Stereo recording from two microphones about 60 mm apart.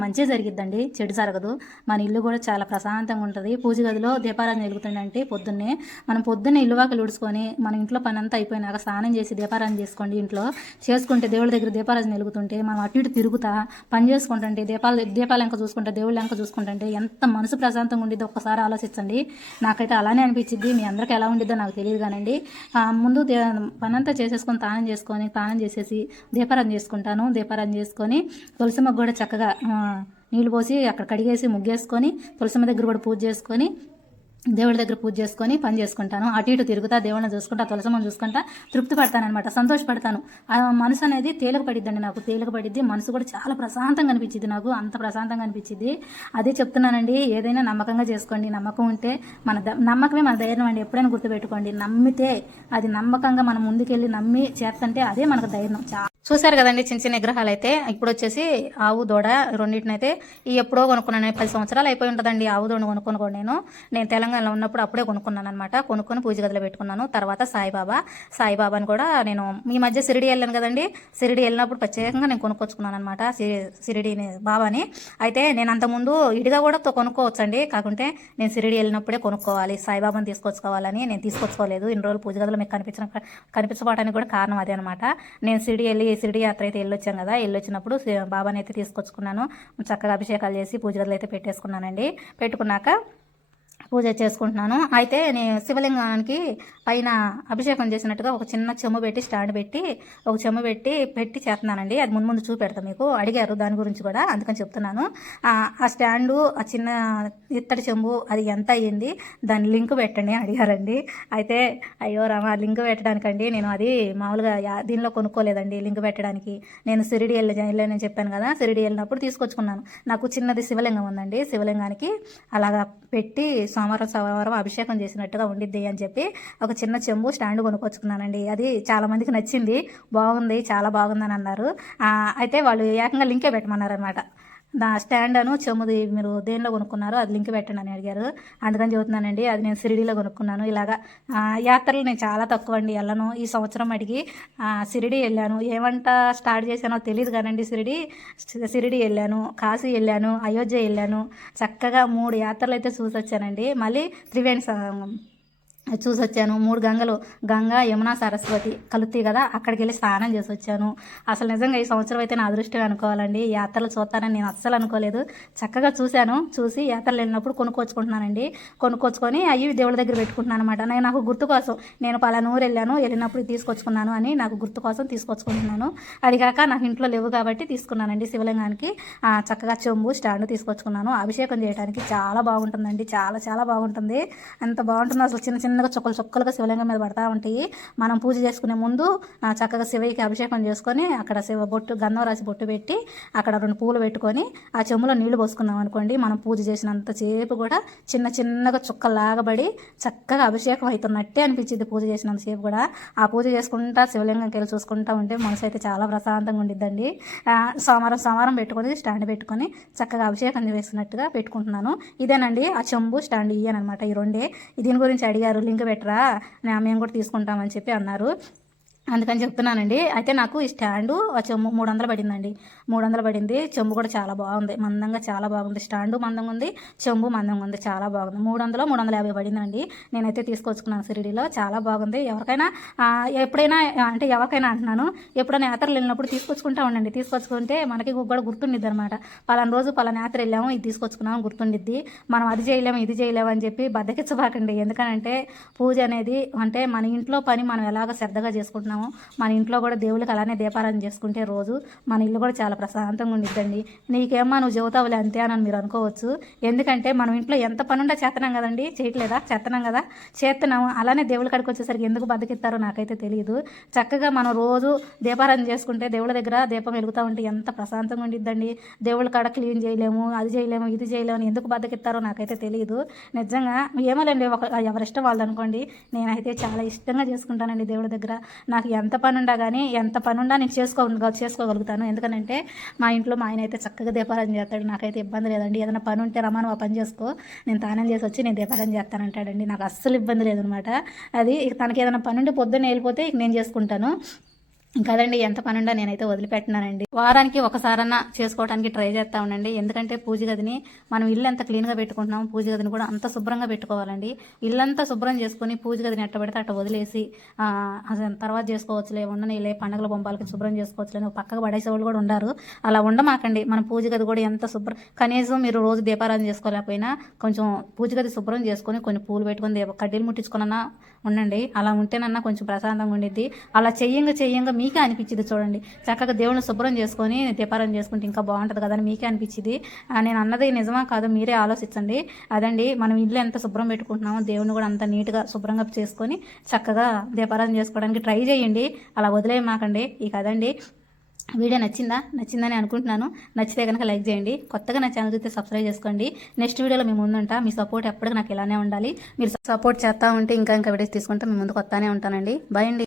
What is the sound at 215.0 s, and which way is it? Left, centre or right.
A woman's voice, left.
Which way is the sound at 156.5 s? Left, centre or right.
Centre.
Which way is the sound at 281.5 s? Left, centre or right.
Centre.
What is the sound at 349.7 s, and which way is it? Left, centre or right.
A woman's voice, left.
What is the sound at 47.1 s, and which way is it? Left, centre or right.
A woman's voice, left.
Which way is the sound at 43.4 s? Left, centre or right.
Left.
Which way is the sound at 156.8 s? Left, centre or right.
Left.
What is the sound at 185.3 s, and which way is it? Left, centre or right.
Speech, left.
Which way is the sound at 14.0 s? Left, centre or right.
Centre.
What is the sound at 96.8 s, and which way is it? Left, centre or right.
A woman's voice, left.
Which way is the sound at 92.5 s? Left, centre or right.
Left.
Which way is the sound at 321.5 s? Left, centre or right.
Centre.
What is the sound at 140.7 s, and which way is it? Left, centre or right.
Speech, left.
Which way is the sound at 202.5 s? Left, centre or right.
Left.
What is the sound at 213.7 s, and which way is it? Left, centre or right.
A woman's voice, left.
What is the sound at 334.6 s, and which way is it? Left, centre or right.
A woman's voice, centre.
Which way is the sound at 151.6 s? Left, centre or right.
Left.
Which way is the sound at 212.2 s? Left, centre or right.
Left.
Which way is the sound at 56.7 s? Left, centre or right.
Centre.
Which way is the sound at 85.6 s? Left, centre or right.
Left.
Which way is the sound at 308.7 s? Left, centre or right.
Centre.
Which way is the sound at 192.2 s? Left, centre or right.
Left.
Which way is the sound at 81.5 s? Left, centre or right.
Left.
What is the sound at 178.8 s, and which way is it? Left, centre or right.
A woman's voice, left.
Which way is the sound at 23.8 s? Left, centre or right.
Centre.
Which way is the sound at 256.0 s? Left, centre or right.
Left.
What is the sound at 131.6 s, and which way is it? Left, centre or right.
Speech, left.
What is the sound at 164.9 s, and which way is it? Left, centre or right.
A woman's voice, left.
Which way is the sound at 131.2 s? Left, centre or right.
Left.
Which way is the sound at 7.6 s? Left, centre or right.
Centre.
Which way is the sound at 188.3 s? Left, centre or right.
Left.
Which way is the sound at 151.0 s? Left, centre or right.
Centre.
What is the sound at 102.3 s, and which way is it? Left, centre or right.
A woman's voice, left.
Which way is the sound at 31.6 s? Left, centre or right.
Left.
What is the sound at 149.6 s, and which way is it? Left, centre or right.
A woman's voice, centre.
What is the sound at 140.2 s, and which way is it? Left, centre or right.
Speech, centre.